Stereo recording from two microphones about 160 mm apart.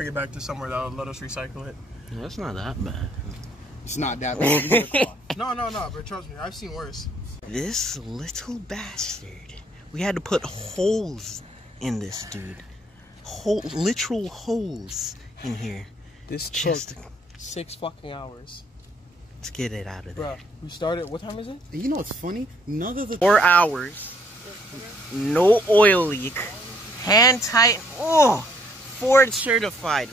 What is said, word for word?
Bring it back to somewhere that would let us recycle it. Yeah, that's not that bad. It's not that bad. No, no, no, but trust me, I've seen worse. This little bastard. We had to put holes in this dude. Hole, literal holes in here. This just took six fucking hours. Let's get it out of there. Bruh, we started, what time is it? You know what's funny? None of the Four hours. No oil leak. Hand tight. Oh, Ford certified.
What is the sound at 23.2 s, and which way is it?
Speech, 5° left (ahead or behind).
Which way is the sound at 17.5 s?
40° left (ahead or behind).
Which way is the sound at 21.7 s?
60° right (ahead or behind).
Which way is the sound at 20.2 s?
30° left (ahead or behind).